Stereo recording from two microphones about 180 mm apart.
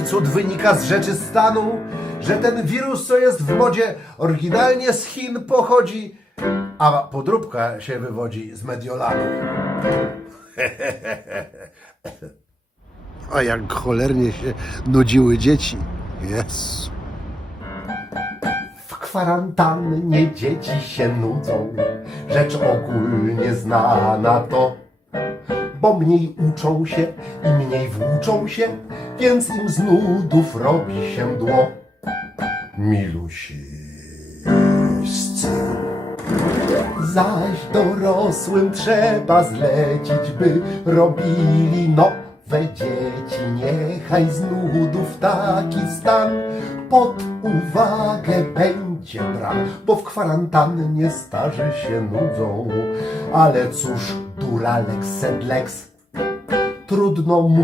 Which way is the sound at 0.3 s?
5° right (ahead or behind).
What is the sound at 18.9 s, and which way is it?
Music, centre (ahead or behind).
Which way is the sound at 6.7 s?
Centre (ahead or behind).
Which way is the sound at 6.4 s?
15° left (ahead or behind).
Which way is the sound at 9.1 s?
15° left (ahead or behind).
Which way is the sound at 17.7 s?
20° left (ahead or behind).